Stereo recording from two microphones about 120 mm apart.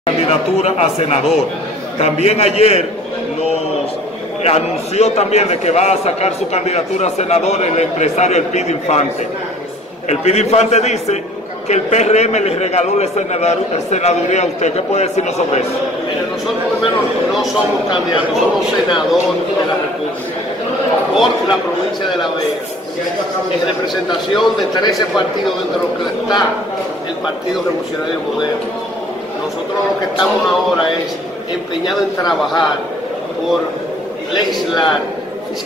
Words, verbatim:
Candidatura a senador. También ayer nos anunció también de que va a sacar su candidatura a senador el empresario Elpidio Infante. Elpidio Infante dice que el P R M le regaló la senaduría a usted. ¿Qué puede decirnos sobre eso? Eh, nosotros primero no somos candidatos, somos senadores de la República por la provincia de La Vega, en representación de trece partidos dentro de los que está el Partido Revolucionario Moderno. Nosotros lo que estamos ahora es empeñados en trabajar por legislar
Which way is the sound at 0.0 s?
55° left (ahead or behind).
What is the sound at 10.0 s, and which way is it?
A man's voice, 65° left (ahead or behind).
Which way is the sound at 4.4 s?
60° left (ahead or behind).